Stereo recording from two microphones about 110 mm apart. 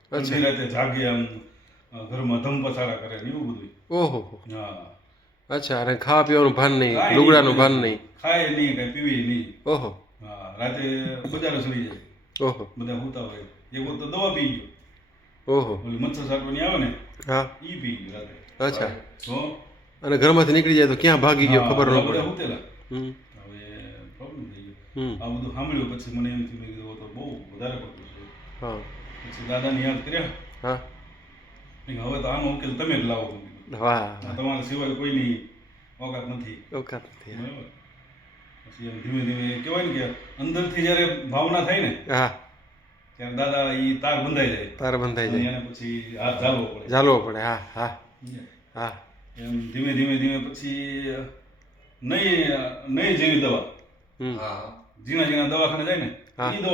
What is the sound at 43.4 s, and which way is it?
A man's voice, 25° left (ahead or behind).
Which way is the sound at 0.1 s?
40° left (ahead or behind).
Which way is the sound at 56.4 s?
40° left (ahead or behind).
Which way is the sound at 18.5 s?
40° left (ahead or behind).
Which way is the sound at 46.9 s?
35° left (ahead or behind).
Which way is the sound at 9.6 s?
45° left (ahead or behind).